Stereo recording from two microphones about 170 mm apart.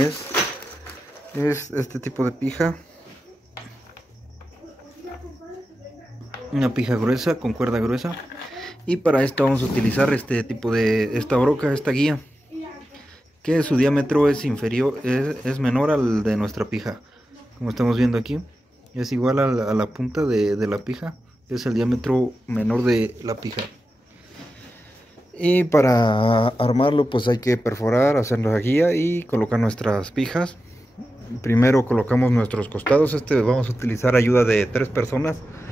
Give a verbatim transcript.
es, es este tipo de pija, una pija gruesa con cuerda gruesa, y para esto vamos a utilizar este tipo de esta broca, esta guía, que su diámetro es inferior, es, es menor al de nuestra pija, como estamos viendo aquí, es igual a la, a la punta de, de la pija, es el diámetro menor de la pija. Y para armarlo pues hay que perforar, hacer la guía y colocar nuestras pijas. Primero colocamos nuestros costados. Este vamos a utilizar ayuda de tres personas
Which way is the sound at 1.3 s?
15° left (ahead or behind).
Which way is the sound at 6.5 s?
5° right (ahead or behind).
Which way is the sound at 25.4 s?
10° left (ahead or behind).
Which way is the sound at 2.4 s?
5° left (ahead or behind).